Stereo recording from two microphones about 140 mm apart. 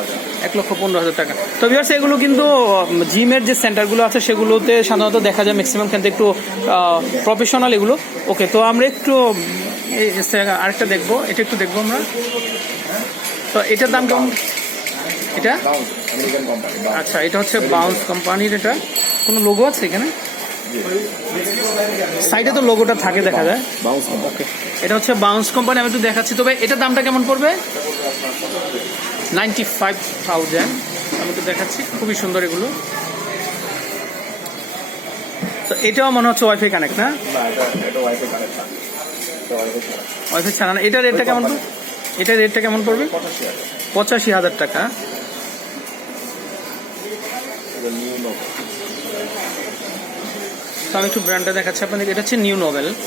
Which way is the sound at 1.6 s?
10° left (ahead or behind).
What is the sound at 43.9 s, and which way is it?
Speech, 15° left (ahead or behind).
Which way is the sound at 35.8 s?
10° left (ahead or behind).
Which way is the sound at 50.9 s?
Centre (ahead or behind).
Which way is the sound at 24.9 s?
10° left (ahead or behind).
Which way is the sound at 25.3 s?
Centre (ahead or behind).